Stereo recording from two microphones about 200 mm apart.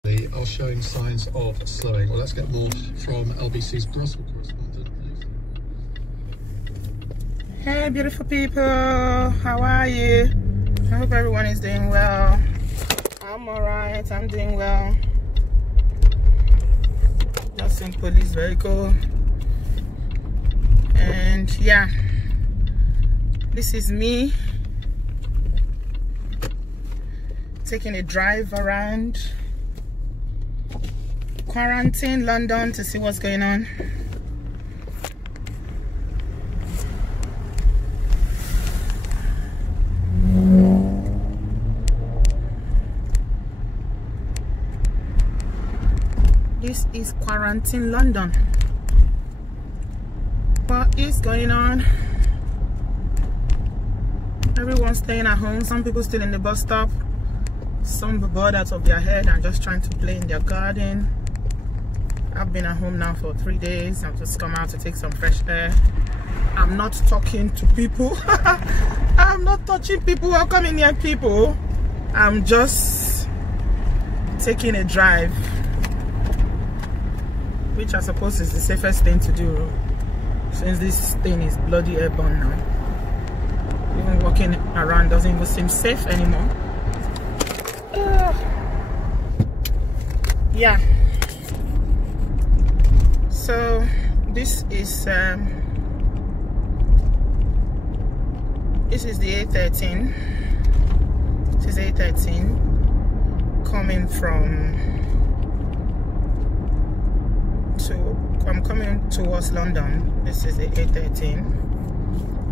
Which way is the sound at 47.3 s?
10° right (ahead or behind).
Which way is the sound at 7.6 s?
5° left (ahead or behind).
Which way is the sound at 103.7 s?
Centre (ahead or behind).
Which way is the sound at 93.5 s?
Centre (ahead or behind).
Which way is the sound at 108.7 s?
Centre (ahead or behind).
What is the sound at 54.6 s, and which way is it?
Speech, 10° right (ahead or behind).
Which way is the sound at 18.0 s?
5° left (ahead or behind).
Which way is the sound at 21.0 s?
Centre (ahead or behind).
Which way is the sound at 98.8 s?
Centre (ahead or behind).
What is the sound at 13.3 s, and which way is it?
Speech, 25° right (ahead or behind).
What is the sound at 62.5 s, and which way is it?
Speech, 10° right (ahead or behind).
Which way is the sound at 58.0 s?
10° right (ahead or behind).